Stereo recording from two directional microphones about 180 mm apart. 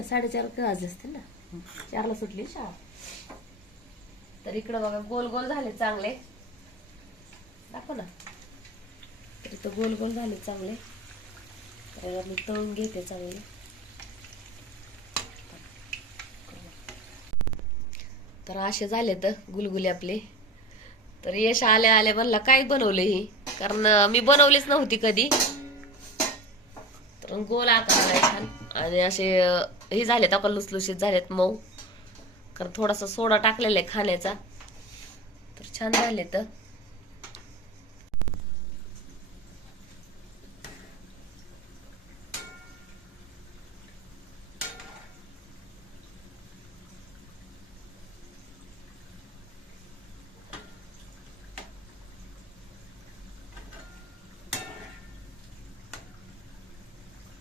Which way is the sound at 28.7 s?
45° left (ahead or behind).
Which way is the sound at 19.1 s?
50° left (ahead or behind).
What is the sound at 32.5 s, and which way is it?
Speech, 30° left (ahead or behind).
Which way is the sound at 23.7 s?
35° left (ahead or behind).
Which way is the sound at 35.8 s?
25° left (ahead or behind).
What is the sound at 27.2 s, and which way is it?
Speech, 60° left (ahead or behind).